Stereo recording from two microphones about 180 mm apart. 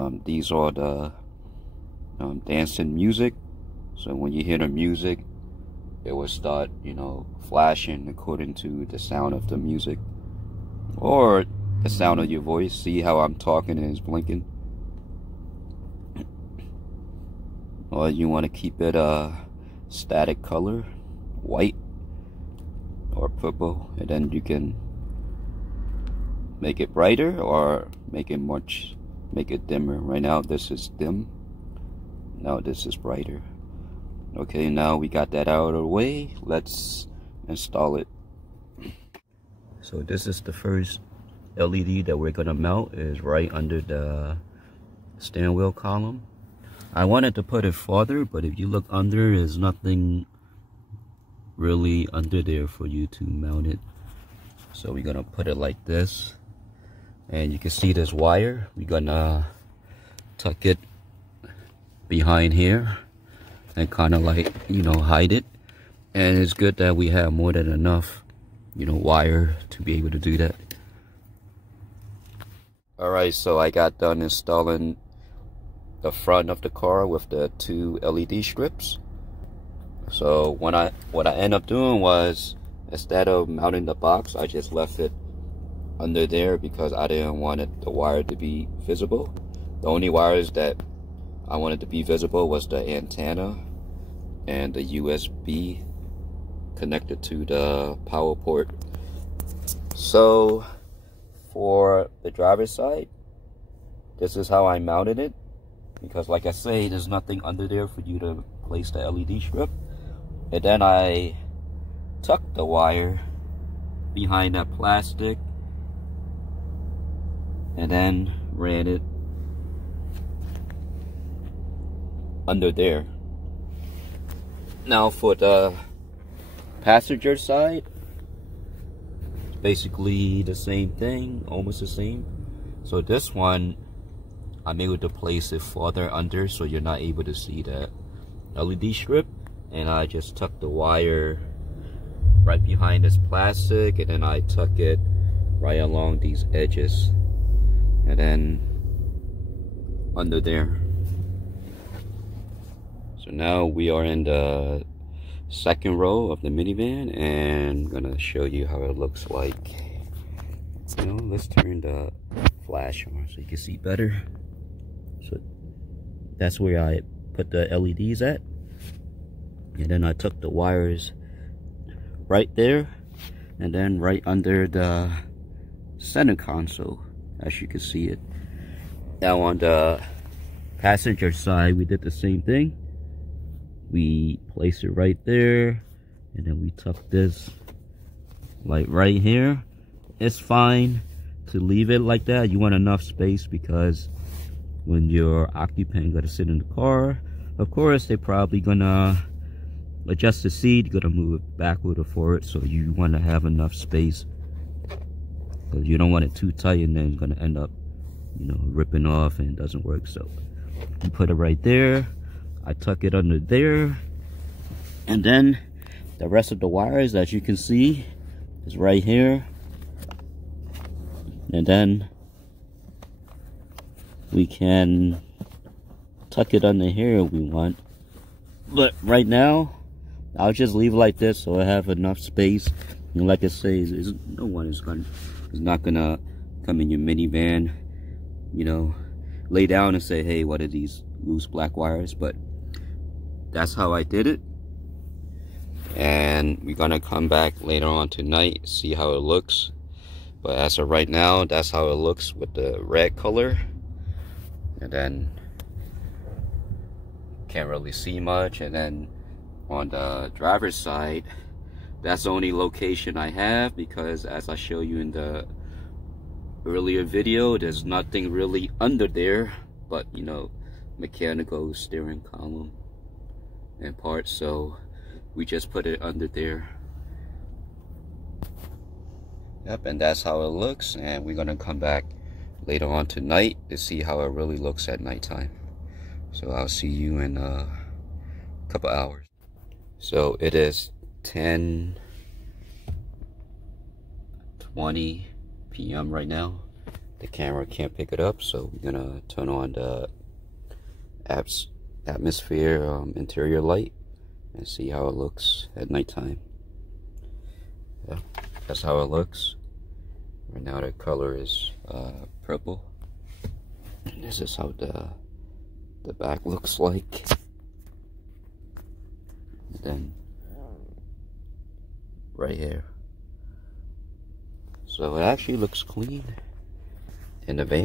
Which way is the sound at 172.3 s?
5° right (ahead or behind).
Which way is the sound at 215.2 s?
5° right (ahead or behind).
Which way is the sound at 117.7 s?
30° left (ahead or behind).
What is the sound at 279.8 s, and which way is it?
Speech, 20° left (ahead or behind).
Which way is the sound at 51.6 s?
30° right (ahead or behind).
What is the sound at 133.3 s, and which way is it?
Speech, 30° right (ahead or behind).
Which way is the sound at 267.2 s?
20° left (ahead or behind).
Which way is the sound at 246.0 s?
5° left (ahead or behind).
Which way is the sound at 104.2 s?
25° left (ahead or behind).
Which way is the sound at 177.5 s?
10° right (ahead or behind).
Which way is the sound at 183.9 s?
55° left (ahead or behind).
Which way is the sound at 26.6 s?
5° right (ahead or behind).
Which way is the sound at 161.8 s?
55° left (ahead or behind).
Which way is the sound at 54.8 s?
Centre (ahead or behind).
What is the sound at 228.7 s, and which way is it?
Speech, 15° left (ahead or behind).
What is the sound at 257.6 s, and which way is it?
Speech, centre (ahead or behind).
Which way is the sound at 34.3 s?
Centre (ahead or behind).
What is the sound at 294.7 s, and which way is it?
Speech, 20° right (ahead or behind).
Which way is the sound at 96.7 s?
5° right (ahead or behind).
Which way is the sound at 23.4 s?
Centre (ahead or behind).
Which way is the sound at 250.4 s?
15° left (ahead or behind).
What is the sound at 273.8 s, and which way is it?
Speech, 15° left (ahead or behind).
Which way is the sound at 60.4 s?
30° right (ahead or behind).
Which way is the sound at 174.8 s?
30° left (ahead or behind).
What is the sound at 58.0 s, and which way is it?
Speech, 10° right (ahead or behind).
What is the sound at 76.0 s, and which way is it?
Speech, 10° right (ahead or behind).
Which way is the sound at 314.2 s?
5° left (ahead or behind).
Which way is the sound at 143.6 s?
45° right (ahead or behind).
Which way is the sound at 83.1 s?
15° left (ahead or behind).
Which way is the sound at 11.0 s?
Centre (ahead or behind).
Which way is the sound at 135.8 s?
25° right (ahead or behind).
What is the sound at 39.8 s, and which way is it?
Speech, 10° right (ahead or behind).